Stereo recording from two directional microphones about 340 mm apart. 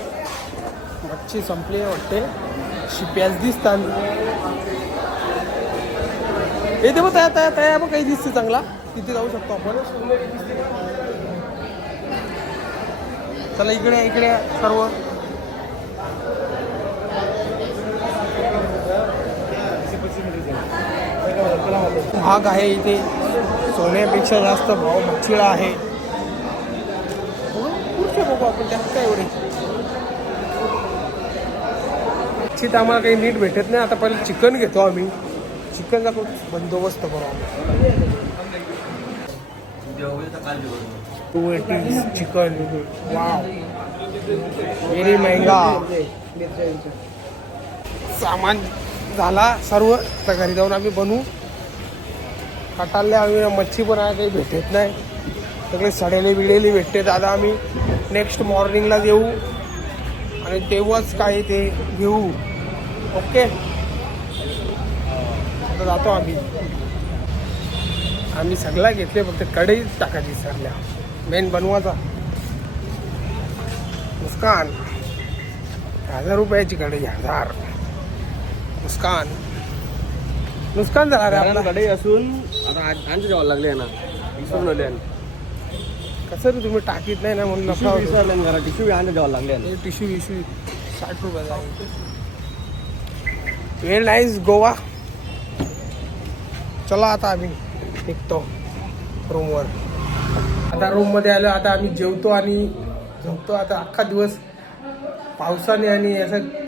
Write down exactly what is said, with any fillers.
मच्छी संपली वाटते. शिप्याच दिसतात. हे ते बघ तया तया तया बघ काही दिसते चांगला. तिथे जाऊ शकतो आपण. चला इकडे इकडे सर्व भाग आहे. इथे सोन्यापेक्षा जास्त भाव मच्छीला आहे. पुढचे बघू आपण त्यात काय एवढे. मच्छी तर आम्हाला काही नीट भेटत नाही. आता पहिले चिकन घेतो आम्ही. चिकनचा खूप बंदोबस्त करू आम्ही. To eighty chicken. Wow very महंगा. सामान झाला सर्व. आता घरी जाऊन आम्ही बनवू. कटाले आम्ही मच्छी पण आहे काही भेटत नाही. सगळे सडेले बिडेले भेटते. दादा आम्ही नेक्स्ट मॉर्निंगला येऊ आणि तेव्हाच काय ते घेऊ. ओके आता जातो आम्ही. आम्ही सगळा घेतले फक्त कढई टाकायची सगळ्या मेन बनवायचा. मुस्कान हजार रुपयाची कढई. हजार मुस्कान नुकसान झाला रे आपला. कढई असून आता आणखी जावं लागले ना. कसं रे तुम्ही टाकीत नाही ना म्हणून नफा घरा. टिश्यू आणखी जावं लागले. टिश्यू इश्यू साठ रुपयाचा. Very nice Goa. चला आता आम्ही निघतो रूमवर. आता रूममध्ये आलो. आता आम्ही जेवतो आणि झोपतो. आता अख्खा दिवस पावसाने आणि असं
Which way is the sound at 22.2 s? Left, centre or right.
Centre.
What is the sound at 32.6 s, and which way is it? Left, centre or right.
A man's voice, centre.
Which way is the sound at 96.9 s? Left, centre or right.
Centre.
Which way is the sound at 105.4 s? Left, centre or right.
Centre.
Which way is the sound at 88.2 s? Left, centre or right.
Right.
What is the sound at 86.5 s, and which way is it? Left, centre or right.
Speech, centre.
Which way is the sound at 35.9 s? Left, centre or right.
Centre.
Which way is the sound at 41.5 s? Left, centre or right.
Centre.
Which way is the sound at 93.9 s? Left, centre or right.
Centre.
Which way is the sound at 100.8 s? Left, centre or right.
Centre.